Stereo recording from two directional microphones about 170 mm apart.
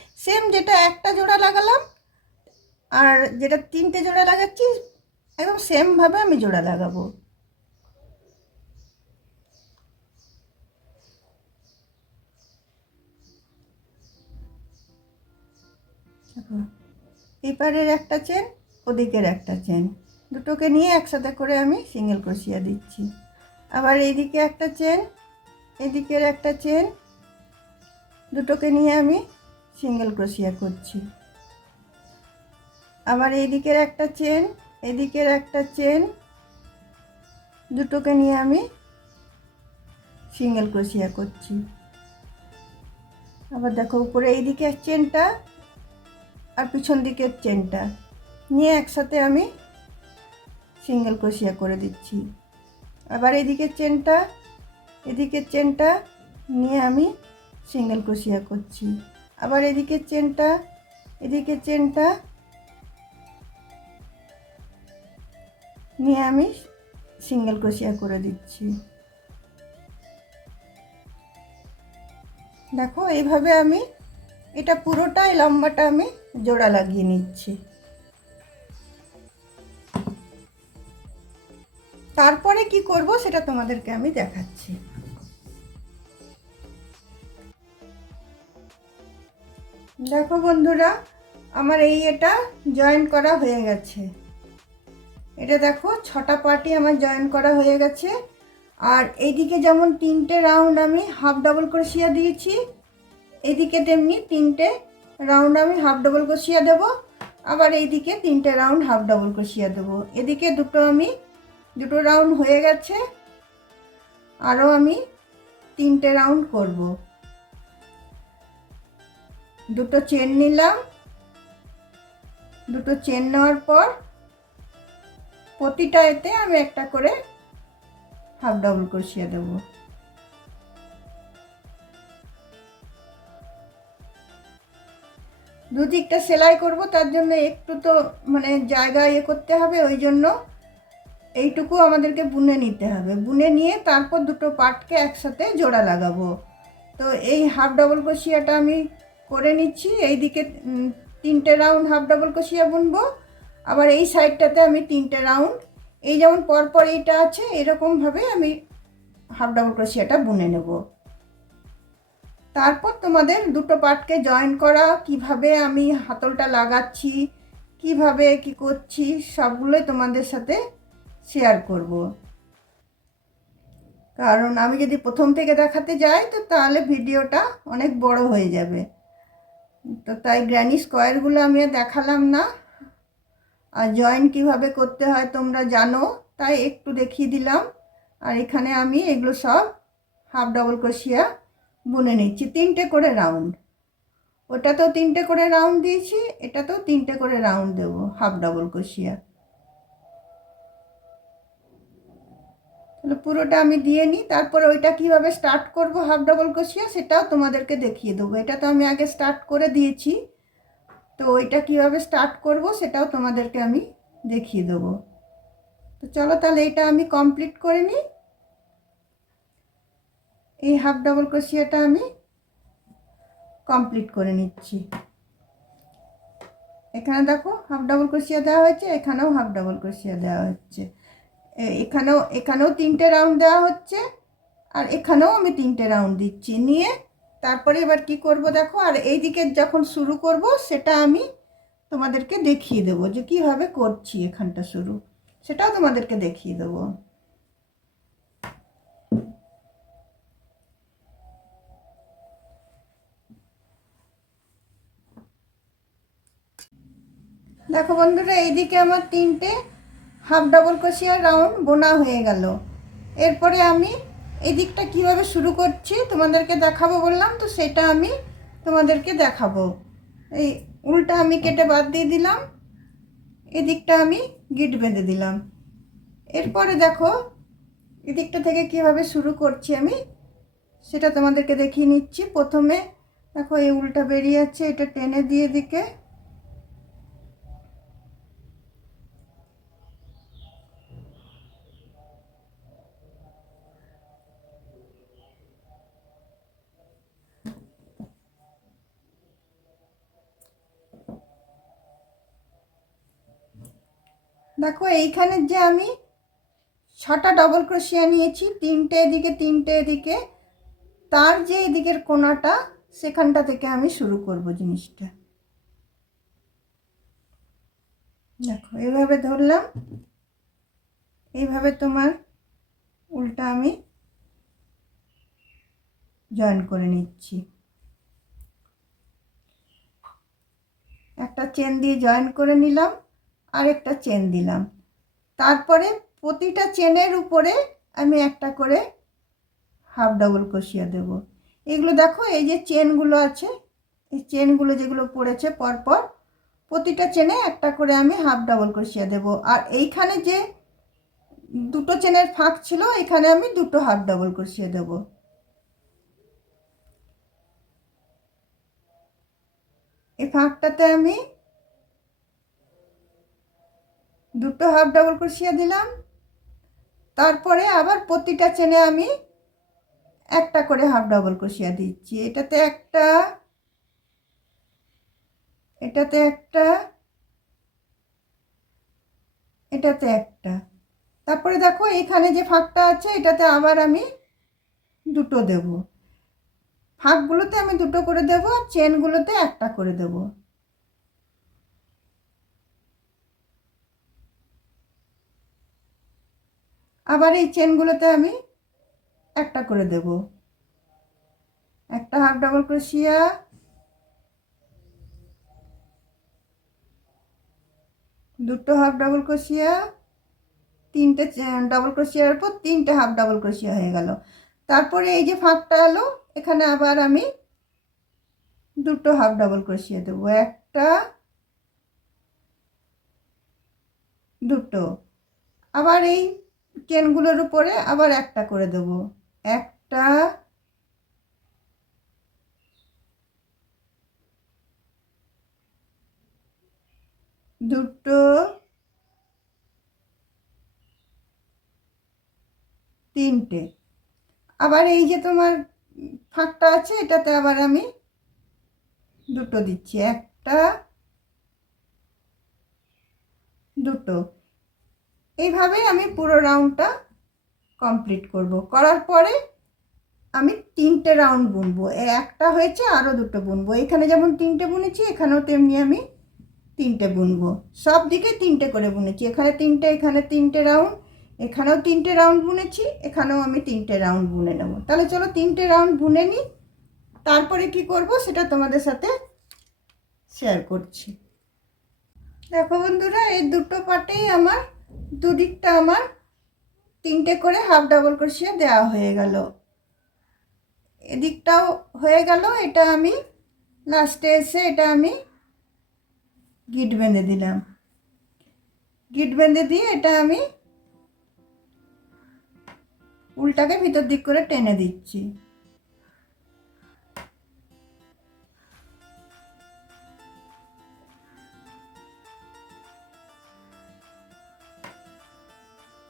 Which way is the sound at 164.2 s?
30° right (ahead or behind).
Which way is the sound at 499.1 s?
30° right (ahead or behind).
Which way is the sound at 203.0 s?
30° right (ahead or behind).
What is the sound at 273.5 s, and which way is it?
A woman's voice, 25° right (ahead or behind).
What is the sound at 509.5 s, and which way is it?
Music, centre (ahead or behind).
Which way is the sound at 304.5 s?
25° right (ahead or behind).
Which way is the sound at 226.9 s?
30° right (ahead or behind).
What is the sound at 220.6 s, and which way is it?
A woman's voice, 30° right (ahead or behind).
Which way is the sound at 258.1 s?
20° right (ahead or behind).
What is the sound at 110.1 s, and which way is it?
A child's voice, 35° right (ahead or behind).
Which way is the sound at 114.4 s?
30° right (ahead or behind).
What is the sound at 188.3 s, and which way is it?
Speech, 30° right (ahead or behind).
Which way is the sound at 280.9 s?
30° right (ahead or behind).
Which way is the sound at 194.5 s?
30° right (ahead or behind).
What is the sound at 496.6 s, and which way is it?
A child's voice, 30° right (ahead or behind).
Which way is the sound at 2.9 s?
35° right (ahead or behind).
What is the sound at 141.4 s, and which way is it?
A woman's voice, 30° right (ahead or behind).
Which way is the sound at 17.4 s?
35° right (ahead or behind).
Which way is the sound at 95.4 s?
35° right (ahead or behind).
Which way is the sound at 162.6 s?
30° right (ahead or behind).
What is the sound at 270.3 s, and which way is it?
A woman's voice, 25° right (ahead or behind).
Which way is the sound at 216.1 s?
30° right (ahead or behind).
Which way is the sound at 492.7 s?
30° right (ahead or behind).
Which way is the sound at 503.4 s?
30° right (ahead or behind).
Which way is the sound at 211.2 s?
30° right (ahead or behind).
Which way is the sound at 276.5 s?
30° right (ahead or behind).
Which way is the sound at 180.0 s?
30° right (ahead or behind).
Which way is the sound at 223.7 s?
30° right (ahead or behind).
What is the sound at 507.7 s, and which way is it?
Music, centre (ahead or behind).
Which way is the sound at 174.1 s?
30° right (ahead or behind).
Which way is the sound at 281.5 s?
30° right (ahead or behind).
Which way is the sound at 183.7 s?
30° right (ahead or behind).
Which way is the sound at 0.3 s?
35° right (ahead or behind).